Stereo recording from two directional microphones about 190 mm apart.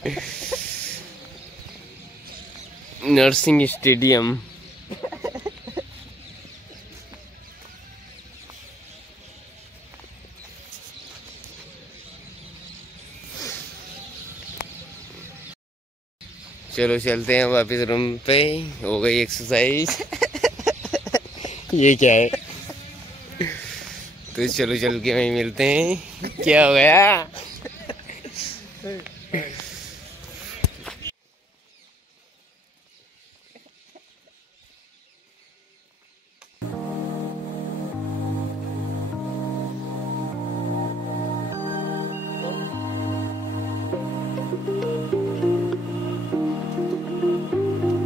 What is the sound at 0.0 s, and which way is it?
Snake, centre (ahead or behind).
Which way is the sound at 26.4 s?
5° right (ahead or behind).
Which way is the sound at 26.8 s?
15° left (ahead or behind).